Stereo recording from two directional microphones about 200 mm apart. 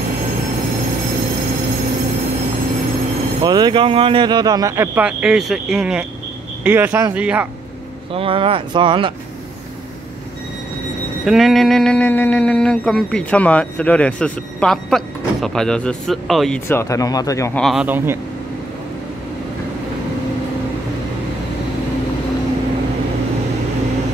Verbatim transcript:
我是刚刚列车长的一百一十一年一月三十一号，送完了，送完了。叮叮叮叮叮叮叮叮叮，关闭车门，十六点四十八分。手牌的是四二一次哦，台东发车线花东线。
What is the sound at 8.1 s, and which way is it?
Speech, 25° right (ahead or behind).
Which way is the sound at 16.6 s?
15° left (ahead or behind).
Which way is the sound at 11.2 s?
Centre (ahead or behind).